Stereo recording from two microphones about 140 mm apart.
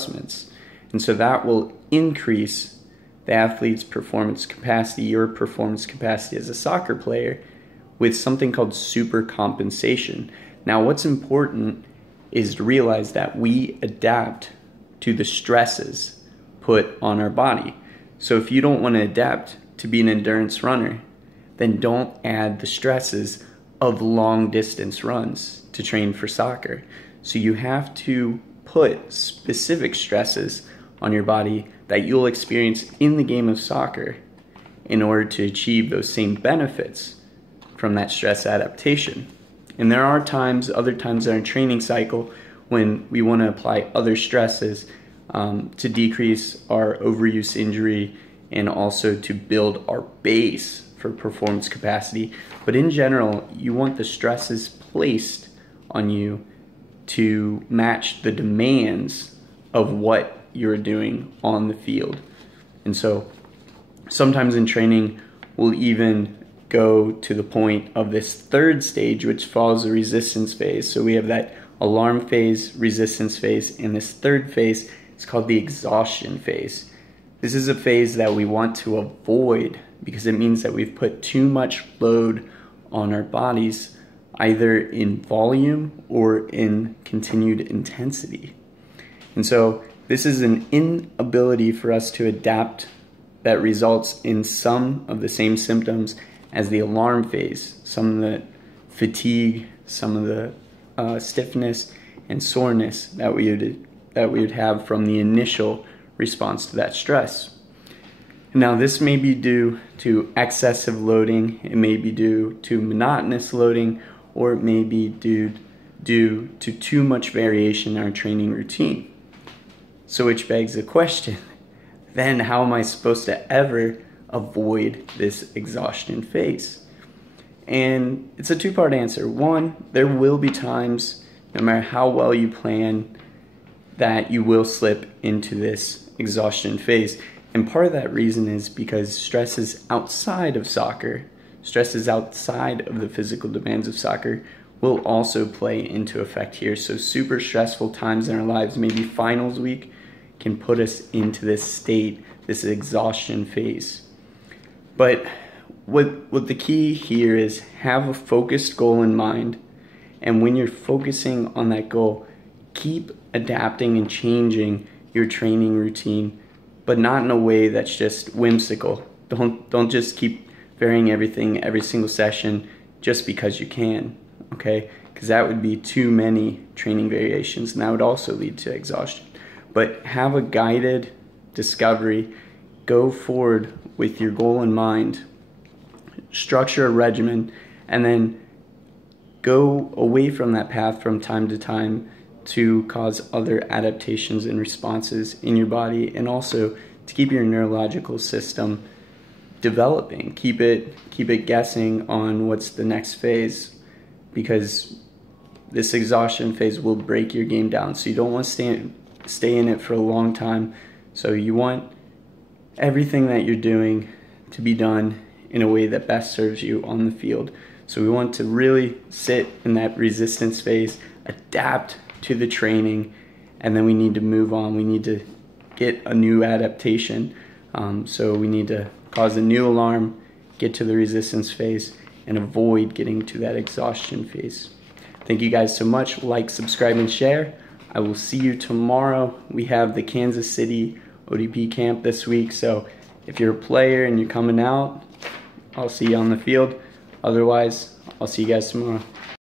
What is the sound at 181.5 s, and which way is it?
Speech, 15° right (ahead or behind).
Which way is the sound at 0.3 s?
15° right (ahead or behind).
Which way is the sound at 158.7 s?
5° right (ahead or behind).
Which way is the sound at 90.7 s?
15° right (ahead or behind).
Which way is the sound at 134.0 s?
10° right (ahead or behind).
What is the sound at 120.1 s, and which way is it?
Speech, 15° right (ahead or behind).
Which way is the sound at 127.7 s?
10° right (ahead or behind).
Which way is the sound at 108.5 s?
10° right (ahead or behind).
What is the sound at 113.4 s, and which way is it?
Speech, 10° right (ahead or behind).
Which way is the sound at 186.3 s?
15° right (ahead or behind).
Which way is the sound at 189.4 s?
10° right (ahead or behind).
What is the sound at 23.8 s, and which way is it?
Speech, 15° right (ahead or behind).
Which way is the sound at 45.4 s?
10° right (ahead or behind).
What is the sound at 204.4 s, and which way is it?
Speech, 15° right (ahead or behind).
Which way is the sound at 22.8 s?
5° right (ahead or behind).